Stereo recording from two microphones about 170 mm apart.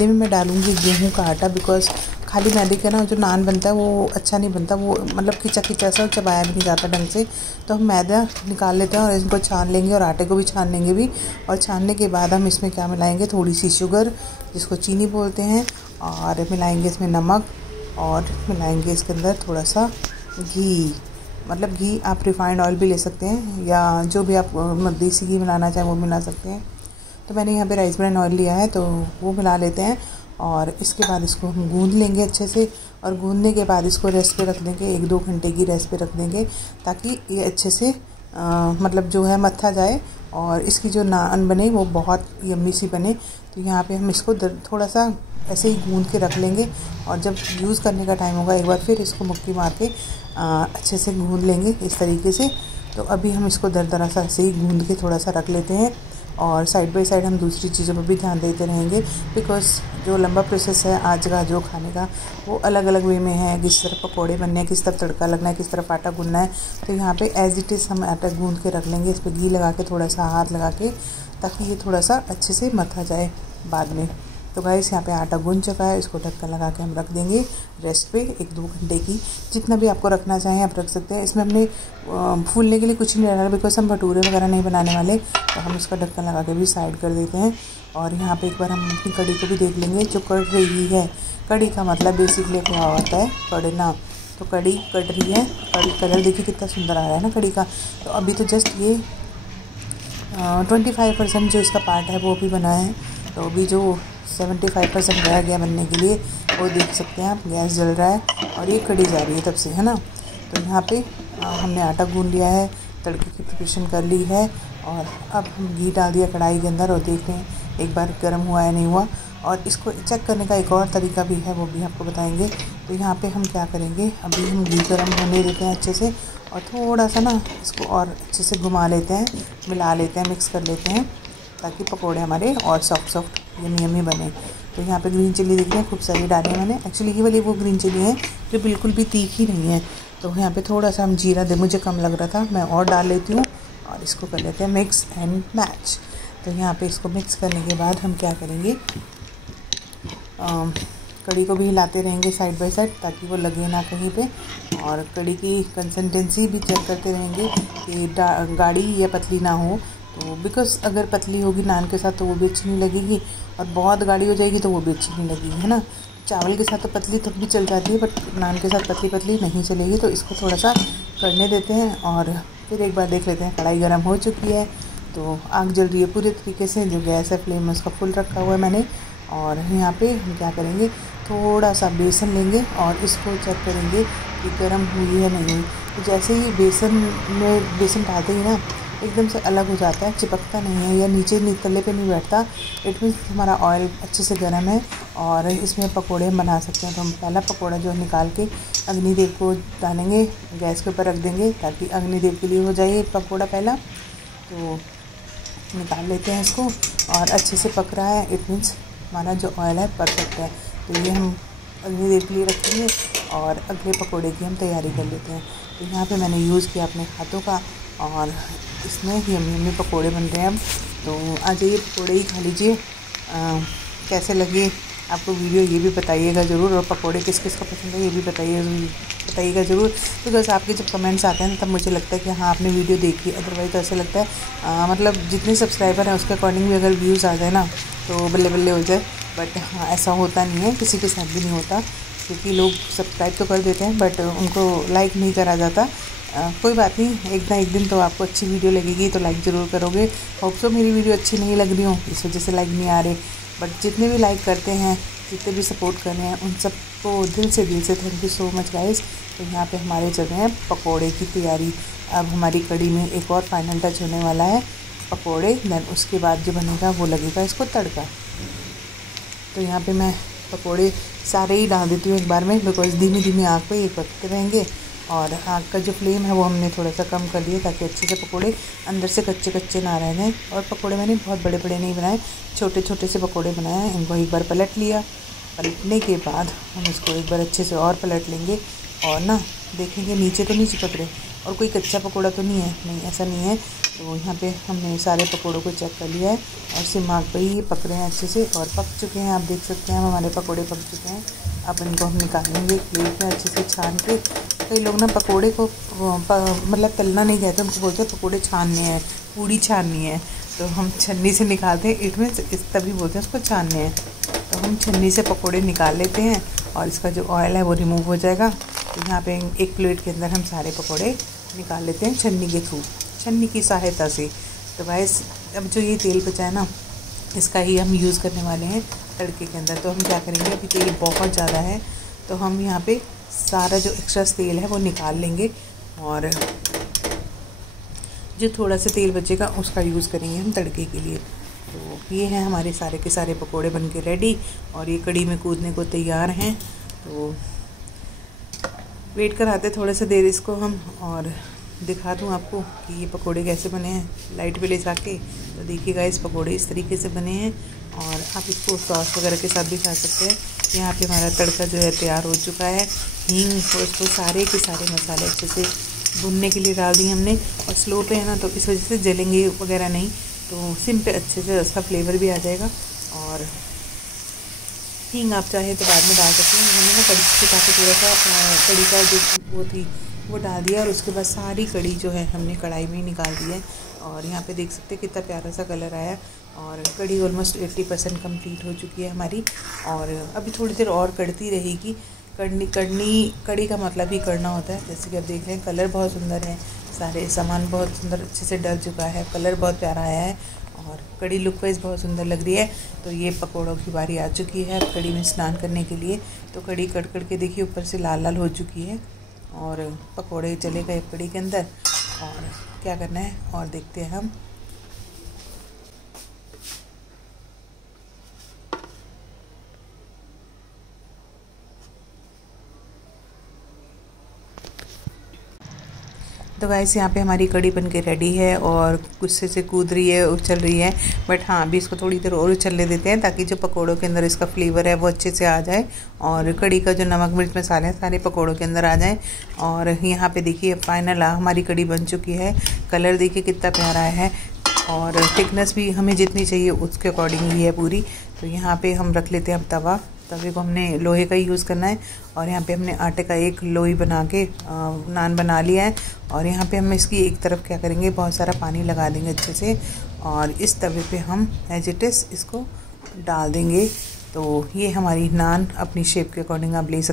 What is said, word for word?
मैं डालूंगी गेहूं का आटा, बिकॉज खाली मैदे का ना जो नान बनता है वो अच्छा नहीं बनता, वो मतलब खिंचा खिंचा सा चबाया भी नहीं जाता ढंग से। तो हम मैदा निकाल लेते हैं और इनको छान लेंगे और आटे को भी छान लेंगे भी। और छानने के बाद हम इसमें क्या मिलाएंगे, थोड़ी सी शुगर जिसको चीनी बोलते हैं, और मिलाएंगे इसमें नमक, और मिलाएंगे इसके अंदर थोड़ा सा घी। मतलब घी आप रिफाइंड ऑयल भी ले सकते हैं या जो भी आप देसी घी मिलाना चाहें वो मिला सकते हैं। तो मैंने यहाँ पे राइस ब्रान ऑयल लिया है तो वो मिला लेते हैं। और इसके बाद इसको हम गूंद लेंगे अच्छे से, और गूंदने के बाद इसको रेस्ट पे रख देंगे, एक दो घंटे की रेस्ट पे रख देंगे ताकि ये अच्छे से आ, मतलब जो है मत्था जाए और इसकी जो नान बने वो बहुत यम्मी सी बने। तो यहाँ पे हम इसको थोड़ा सा ऐसे ही गूंद के रख लेंगे, और जब यूज़ करने का टाइम होगा एक बार फिर इसको मुक्की मार के आ, अच्छे से गूंद लेंगे इस तरीके से। तो अभी हम इसको दरदरा सा ऐसे ही गूंद के थोड़ा सा रख लेते हैं, और साइड बाय साइड हम दूसरी चीज़ों पर भी ध्यान देते रहेंगे, बिकॉज़ जो लंबा प्रोसेस है आज का जो खाने का वो अलग अलग वे में है। किस तरफ पकौड़े बनने हैं, किस तरफ तड़का लगना है, किस तरफ आटा गूंदना है। तो यहाँ पे एज इट इज़ हम आटा गूंद के रख लेंगे, इस पर घी लगा के थोड़ा सा हाथ लगा के, ताकि ये थोड़ा सा अच्छे से मथा जाए बाद में। तो गाइस यहाँ पे आटा गूंद चुका है, इसको ढक्कन लगा के हम रख देंगे रेस्ट पे एक दो घंटे की, जितना भी आपको रखना चाहें आप रख सकते हैं। इसमें हमने फूलने के लिए कुछ नहीं डाला, बिकॉज हम भटूरे वगैरह नहीं बनाने वाले, तो हम इसका ढक्कन लगा के भी साइड कर देते हैं। और यहाँ पे एक बार हम अपनी कड़ी को भी देख लेंगे जो कड़ रही है। कड़ी का मतलब बेसिकली क्या होता है, कड़ना। तो कड़ी कट रही है, कड़ी कलर देखिए कितना सुंदर आ रहा है ना कड़ी का। तो अभी तो जस्ट ये ट्वेंटी फाइव परसेंट जो इसका पार्ट है वो भी बना है, तो अभी जो सेवेंटी फाइव परसेंट रह गया बनने के लिए वो देख सकते हैं आप, गैस जल रहा है और ये कड़ी जा रही है तब से, है ना। तो यहाँ पे आ, हमने आटा गूंद लिया है, तड़के की प्रिपरेशन कर ली है, और अब हम घी डाल दिया कढ़ाई के अंदर, और देख रहे हैं एक बार गर्म हुआ है नहीं हुआ। और इसको चेक करने का एक और तरीका भी है, वो भी आपको बताएंगे। तो यहाँ पे हम क्या करेंगे, अभी हम घी गर्म होने देते हैं अच्छे से, और थोड़ा सा ना इसको और अच्छे से घुमा लेते हैं, मिला लेते हैं, मिक्स कर लेते हैं, ताकि पकोड़े हमारे और सॉफ्ट सॉफ्ट यमी यमी बने। तो यहाँ पे ग्रीन चिल्ली देखते हैं खूब सारी डाली है मैंने। एक्चुअली ये वाली वो ग्रीन चिल्ली है जो बिल्कुल भी तीखी नहीं है। तो यहाँ पे थोड़ा सा हम जीरा दे, मुझे कम लग रहा था, मैं और डाल लेती हूँ, और इसको कर लेते हैं मिक्स एंड मैच। तो यहाँ पे इसको मिक्स करने के बाद हम क्या करेंगे, आ, कड़ी को भी हिलाते रहेंगे साइड बाय साइड, ताकि वो लगे ना कहीं पे, और कड़ी की कंसिस्टेंसी भी चेक करते रहेंगे कि गाढ़ी या पतली ना हो। तो बिकॉज अगर पतली होगी नान के साथ तो वो भी अच्छी नहीं लगेगी, और बहुत गाढ़ी हो जाएगी तो वो भी अच्छी नहीं लगेगी, है ना। चावल के साथ तो पतली तब भी चल जाती है, बट नान के साथ पतली पतली नहीं चलेगी। तो इसको थोड़ा सा करने देते हैं, और फिर एक बार देख लेते हैं। कढ़ाई गर्म हो चुकी है, तो आग जल रही है पूरे तरीके से, जो गैस है फ्लेम उसका फुल रखा हुआ है मैंने। और यहाँ पे हम क्या करेंगे, थोड़ा सा बेसन लेंगे और इसको चेक करेंगे कि गर्म हुई है नहीं हुई। तो जैसे ही बेसन में बेसन डालते ही ना एकदम से अलग हो जाता है, चिपकता नहीं है या नीचे तले पे नहीं बैठता, इट मीन्स हमारा ऑयल अच्छे से गर्म है और इसमें पकोड़े हम बना सकते हैं। तो हम पहला पकोड़ा जो निकाल के अग्निदेव को डालेंगे, गैस के ऊपर रख देंगे ताकि अग्निदेव के लिए हो जाए पकोड़ा पहला। तो निकाल लेते हैं इसको, और अच्छे से पक रहा है, इट मीन्स हमारा जो ऑयल है परफेक्ट है। तो ये हम अग्निदेव के लिए रखेंगे और अगले पकोड़े की हम तैयारी कर लेते हैं। तो यहाँ पे मैंने यूज़ किया अपने हाथों का, और इसमें यम्मी यम्मी पकोड़े बन रहे हैं अब। तो आ जाइए पकोड़े ही खा लीजिए। कैसे लगे आपको वीडियो ये भी बताइएगा ज़रूर, और पकोड़े किस किस को पसंद है ये भी बताइए बताइएगा ज़रूर। तो बस आपके जब कमेंट्स आते हैं तब मुझे लगता है कि हाँ आपने वीडियो देखी, अदरवाइज़ तो ऐसा लगता है आ, मतलब जितने सब्सक्राइबर हैं उसके अकॉर्डिंग भी अगर व्यूज़ आ जाए ना तो बल्ले बल्ले हो जाए। बट हाँ ऐसा होता नहीं है, किसी के साथ भी नहीं होता, क्योंकि लोग सब्सक्राइब तो कर देते हैं बट उनको लाइक नहीं करा जाता। आ, कोई बात नहीं, एक ना एक दिन तो आपको अच्छी वीडियो लगेगी तो लाइक ज़रूर करोगे। होप सो मेरी वीडियो अच्छी नहीं लग रही हो इस वजह से लाइक नहीं आ रहे, बट जितने भी लाइक करते हैं, जितने भी सपोर्ट कर रहे हैं, उन सबको दिल से दिल से thank you so much guys. तो यहाँ पे हमारे चल रहे हैं पकोड़े की तैयारी। अब हमारी कड़ी में एक और फाइनल टच होने वाला है पकोड़े, देन उसके बाद जो बनेगा वो लगेगा इसको तड़का। तो यहाँ पे मैं पकोड़े सारे ही डाल देती हूँ एक बार में, बिकॉज धीमी धीमी आग पे ये पकते रहेंगे और आग का जो फ्लेम है वो हमने थोड़ा सा कम कर दिया ताकि अच्छे से पकोड़े अंदर से कच्चे कच्चे ना रह जाएँ। और पकोड़े मैंने बहुत बड़े बड़े नहीं बनाए, छोटे छोटे से पकोड़े बनाए हैं। इनको एक बार पलट लिया, पलटने के बाद हम इसको एक बार अच्छे से और पलट लेंगे और ना देखेंगे नीचे तो नहीं चिपक रहे और कोई कच्चा पकोड़ा तो नहीं है, नहीं ऐसा नहीं है। तो यहाँ पे हमने सारे पकोड़ों को चेक कर लिया है और सिम आग पे ही पक रहे हैं अच्छे से और पक चुके हैं। आप देख सकते हैं हमारे पकोड़े पक चुके हैं। अब इनको हम निकालेंगे प्लेट में अच्छे से छान के। कई लोग ना पकोड़े को मतलब तलना नहीं कहते, उनको बोलते हैं पकोड़े छानने हैं, पूड़ी छाननी है, तो हम छन्नी से निकालते हैं। इट मीन्स इस तभी बोलते हैं उसको छानने हैं। तो हम छन्नी से पकोड़े निकाल लेते हैं और इसका जो ऑयल है वो रिमूव हो जाएगा। तो यहाँ पे एक प्लेट के अंदर हम सारे पकोड़े निकाल लेते हैं छन्नी के थ्रू, छन्नी की सहायता से। तो गाइस अब जो ये तेल बचा है ना, इसका ही हम यूज़ करने वाले हैं तड़के के अंदर। तो हम क्या करेंगे, अभी तेल बहुत ज़्यादा है तो हम यहाँ पे सारा जो एक्स्ट्रा तेल है वो निकाल लेंगे और जो थोड़ा सा तेल बचेगा उसका यूज़ करेंगे हम तड़के के लिए। तो ये हैं हमारे सारे के सारे पकोड़े बन के रेडी और ये कड़ी में कूदने को तैयार हैं। तो वेट कराते थोड़ा सा देर इसको हम और दिखा दूँ आपको कि ये पकोड़े कैसे बने हैं लाइट पे ले जाके। तो देखिएगा इस पकोड़े इस तरीके से बने हैं और आप इसको सॉस वगैरह के साथ भी खा सकते हैं। यहाँ पे हमारा तड़का जो है तैयार हो चुका है। हींग उसको सारे के सारे मसाले अच्छे से भुनने के लिए डाल दिए हमने और स्लो पे है ना, तो इस वजह से जलेंगे वगैरह नहीं, तो सिम पे अच्छे से उसका फ्लेवर भी आ जाएगा। और हींग आप चाहे तो बाद में डाल सकते हैं। हमने ना कड़ी के साथ थोड़ा सा कड़ी का जो वो थी वो डाल दिया और उसके बाद सारी कड़ी जो है हमने कढ़ाई में ही निकाल दी है। और यहाँ पे देख सकते हैं कितना प्यारा सा कलर आया और कड़ी ऑलमोस्ट अस्सी परसेंट कंप्लीट हो चुकी है हमारी। और अभी थोड़ी देर और कड़ती रहेगी। कड़नी कड़नी कड़ी का मतलब ही करना होता है। जैसे कि आप देख रहे हैं कलर बहुत सुंदर है, सारे सामान बहुत सुंदर अच्छे से डल चुका है, कलर बहुत प्यारा आया है और कड़ी लुक वाइज बहुत सुंदर लग रही है। तो ये पकोड़ों की बारी आ चुकी है कड़ी में स्नान करने के लिए। तो कड़ी कड़ कड़ के देखिए ऊपर से लाल लाल हो चुकी है और पकोड़े चले गए कड़ी के अंदर। और क्या करना है और देखते हैं हम। तो गाइस यहाँ पे हमारी कड़ी बन के रेडी है और गुस्से से कूद रही है, उछल रही है। बट हाँ अभी इसको थोड़ी देर और उछलने देते हैं ताकि जो पकोड़ों के अंदर इसका फ्लेवर है वो अच्छे से आ जाए और कड़ी का जो नमक मिर्च मसाले हैं सारे पकोड़ों के अंदर आ जाएं। और यहाँ पे देखिए फाइनल हमारी कड़ी बन चुकी है। कलर देखिए कितना प्यारा है और थिकनेस भी हमें जितनी चाहिए उसके अकॉर्डिंग ही है पूरी। तो यहाँ पे हम रख लेते हैं अब तवा। तवे को हमने लोहे का ही यूज़ करना है और यहाँ पे हमने आटे का एक लोई बना के नान बना लिया है। और यहाँ पे हम इसकी एक तरफ क्या करेंगे, बहुत सारा पानी लगा देंगे अच्छे से और इस तवे पे हम एज इट इज़ इसको डाल देंगे। तो ये हमारी नान अपनी शेप के अकॉर्डिंग आप ले सकते हैं।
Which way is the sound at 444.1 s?
5° left (ahead or behind).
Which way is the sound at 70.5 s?
25° left (ahead or behind).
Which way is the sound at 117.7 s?
20° left (ahead or behind).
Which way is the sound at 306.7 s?
35° left (ahead or behind).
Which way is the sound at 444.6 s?
20° left (ahead or behind).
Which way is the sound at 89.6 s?
25° left (ahead or behind).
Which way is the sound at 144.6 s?
25° left (ahead or behind).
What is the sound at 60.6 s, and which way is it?
A woman's voice, 25° left (ahead or behind).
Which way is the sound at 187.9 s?
25° left (ahead or behind).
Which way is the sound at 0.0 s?
20° left (ahead or behind).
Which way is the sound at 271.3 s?
20° left (ahead or behind).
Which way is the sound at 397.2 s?
15° left (ahead or behind).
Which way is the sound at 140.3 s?
25° left (ahead or behind).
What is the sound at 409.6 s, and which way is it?
A woman's voice, 15° left (ahead or behind).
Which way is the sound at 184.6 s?
25° left (ahead or behind).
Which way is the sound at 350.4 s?
10° left (ahead or behind).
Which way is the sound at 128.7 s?
25° left (ahead or behind).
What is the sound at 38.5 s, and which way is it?
A woman's voice, 15° left (ahead or behind).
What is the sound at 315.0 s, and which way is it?
Speech, 5° left (ahead or behind).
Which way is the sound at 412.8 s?
15° left (ahead or behind).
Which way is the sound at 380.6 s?
15° left (ahead or behind).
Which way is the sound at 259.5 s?
15° left (ahead or behind).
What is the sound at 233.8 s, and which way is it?
A woman's voice, 20° left (ahead or behind).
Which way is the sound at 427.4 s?
10° left (ahead or behind).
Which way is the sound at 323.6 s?
20° left (ahead or behind).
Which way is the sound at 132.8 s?
20° left (ahead or behind).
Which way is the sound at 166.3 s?
25° left (ahead or behind).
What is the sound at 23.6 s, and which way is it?
A woman's voice, 25° left (ahead or behind).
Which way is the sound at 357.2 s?
Centre (ahead or behind).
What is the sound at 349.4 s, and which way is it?
A woman's voice, 15° left (ahead or behind).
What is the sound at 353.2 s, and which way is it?
Speech, 5° left (ahead or behind).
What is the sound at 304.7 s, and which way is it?
Speech, 20° left (ahead or behind).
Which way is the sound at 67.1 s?
25° left (ahead or behind).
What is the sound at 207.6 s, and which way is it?
Speech, 25° left (ahead or behind).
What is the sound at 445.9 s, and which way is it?
Speech, 15° left (ahead or behind).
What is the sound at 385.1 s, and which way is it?
A woman's voice, 15° left (ahead or behind).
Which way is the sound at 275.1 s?
10° left (ahead or behind).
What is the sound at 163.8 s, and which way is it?
Speech, 25° left (ahead or behind).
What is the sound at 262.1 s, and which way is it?
A woman's voice, 10° left (ahead or behind).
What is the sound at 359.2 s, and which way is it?
Speech, 5° left (ahead or behind).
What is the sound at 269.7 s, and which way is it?
Speech, 20° left (ahead or behind).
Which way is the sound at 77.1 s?
25° left (ahead or behind).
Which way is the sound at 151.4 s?
25° left (ahead or behind).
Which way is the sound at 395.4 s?
15° left (ahead or behind).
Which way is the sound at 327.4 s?
15° left (ahead or behind).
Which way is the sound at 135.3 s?
20° left (ahead or behind).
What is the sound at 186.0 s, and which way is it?
Speech, 25° left (ahead or behind).